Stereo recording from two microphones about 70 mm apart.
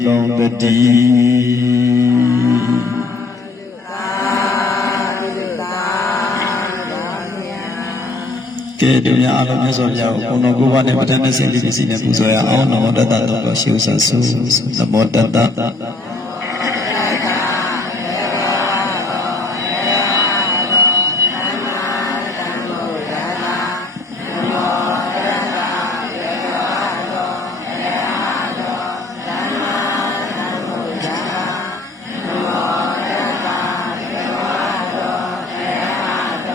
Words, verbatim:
ကောင်းတည်းကဲတို့များအားလုံးမြတ်စွာဘုရားကိုဘုံတော်ကိုးပါးနဲ့ပဋ္ဌာန်းနဲ့စိတ်လေးပစ္စည်းနဲ့ပူဇော်ရအောင်နမောတတ္တသုံးတော်ရှိဥစ္စာဆုနမောတတ္တ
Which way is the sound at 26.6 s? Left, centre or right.
Right.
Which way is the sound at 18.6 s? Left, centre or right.
Left.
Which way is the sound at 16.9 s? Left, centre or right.
Left.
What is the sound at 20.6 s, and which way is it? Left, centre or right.
Train, right.